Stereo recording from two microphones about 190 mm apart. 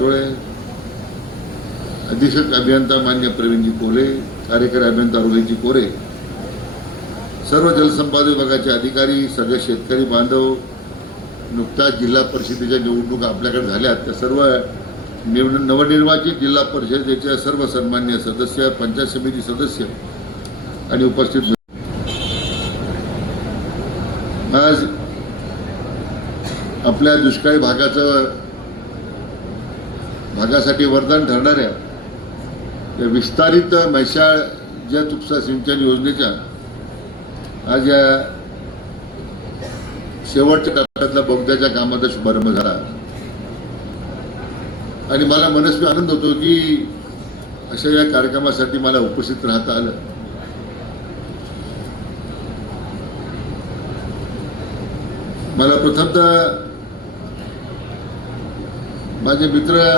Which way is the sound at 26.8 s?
55° left (ahead or behind).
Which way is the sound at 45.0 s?
55° left (ahead or behind).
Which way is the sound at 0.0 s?
55° left (ahead or behind).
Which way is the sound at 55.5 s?
55° left (ahead or behind).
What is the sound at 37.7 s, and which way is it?
A man's voice, 55° left (ahead or behind).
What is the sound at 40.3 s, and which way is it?
A man's voice, 55° left (ahead or behind).